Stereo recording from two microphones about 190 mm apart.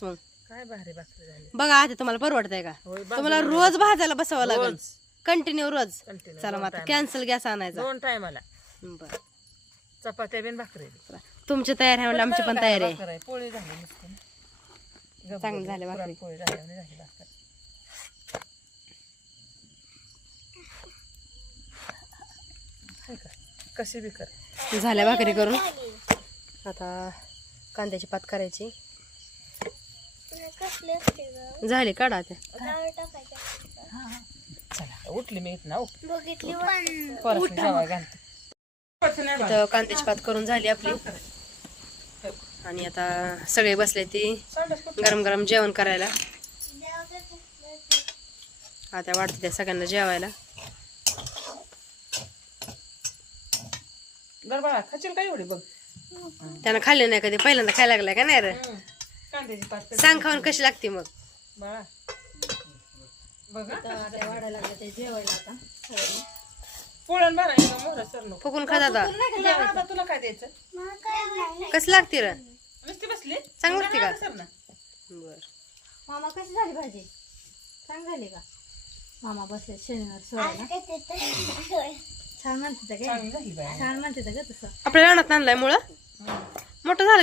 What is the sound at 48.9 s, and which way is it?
Speech, centre (ahead or behind).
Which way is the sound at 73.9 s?
Centre (ahead or behind).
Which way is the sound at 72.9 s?
70° right (ahead or behind).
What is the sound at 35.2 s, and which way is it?
Speech, 20° right (ahead or behind).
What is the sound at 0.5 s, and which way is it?
Speech, 15° right (ahead or behind).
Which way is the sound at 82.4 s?
55° left (ahead or behind).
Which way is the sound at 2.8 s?
20° right (ahead or behind).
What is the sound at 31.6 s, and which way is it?
Speech, centre (ahead or behind).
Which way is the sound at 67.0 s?
60° right (ahead or behind).